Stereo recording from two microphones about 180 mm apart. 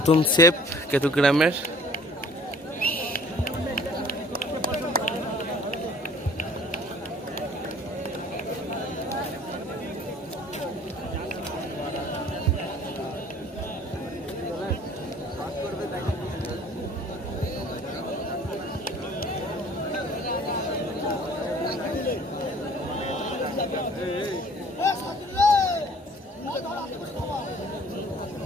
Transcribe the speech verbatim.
প্রথম সেফ কেতুগ্রামের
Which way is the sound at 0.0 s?
30° left (ahead or behind).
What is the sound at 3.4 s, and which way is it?
Music, 50° left (ahead or behind).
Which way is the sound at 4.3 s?
55° right (ahead or behind).